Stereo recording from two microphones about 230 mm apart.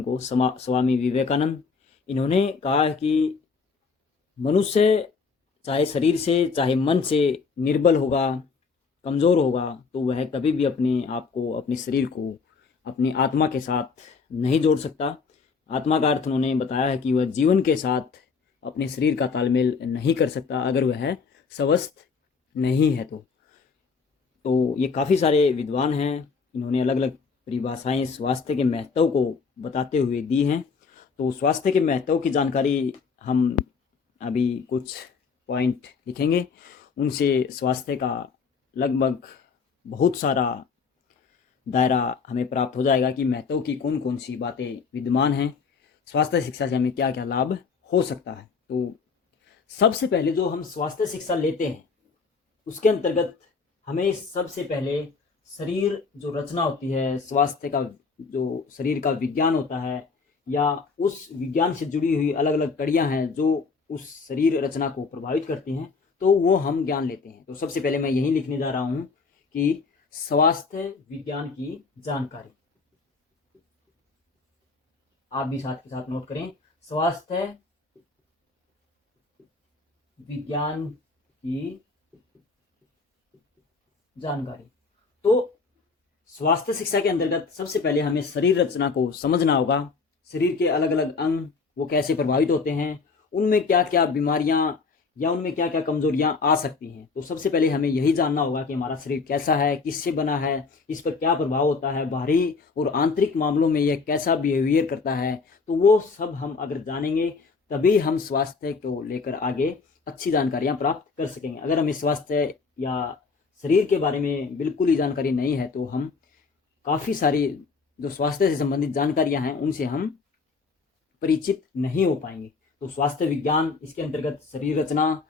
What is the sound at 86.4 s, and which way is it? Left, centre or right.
Speech, left.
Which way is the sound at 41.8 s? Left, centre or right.
Left.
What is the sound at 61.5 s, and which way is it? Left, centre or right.
Speech, left.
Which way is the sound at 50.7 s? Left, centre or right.
Left.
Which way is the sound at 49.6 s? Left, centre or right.
Left.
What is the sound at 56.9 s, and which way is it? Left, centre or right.
Speech, left.